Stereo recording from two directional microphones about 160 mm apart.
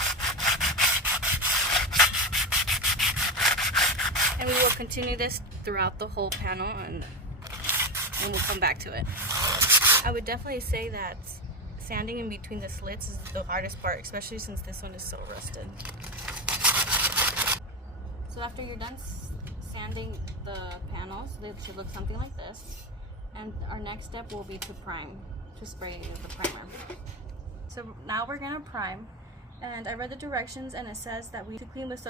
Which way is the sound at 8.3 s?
75° right (ahead or behind).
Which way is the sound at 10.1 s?
70° right (ahead or behind).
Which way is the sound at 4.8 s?
65° right (ahead or behind).